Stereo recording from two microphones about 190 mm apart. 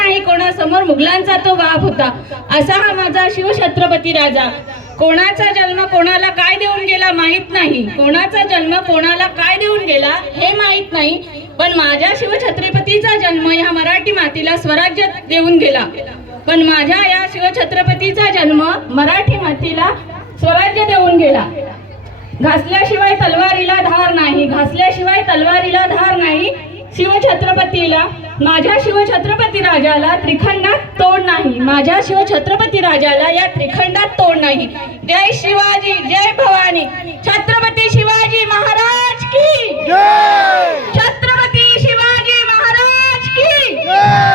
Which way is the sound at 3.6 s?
30° right (ahead or behind).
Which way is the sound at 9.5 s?
40° right (ahead or behind).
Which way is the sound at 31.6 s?
20° right (ahead or behind).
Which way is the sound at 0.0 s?
55° right (ahead or behind).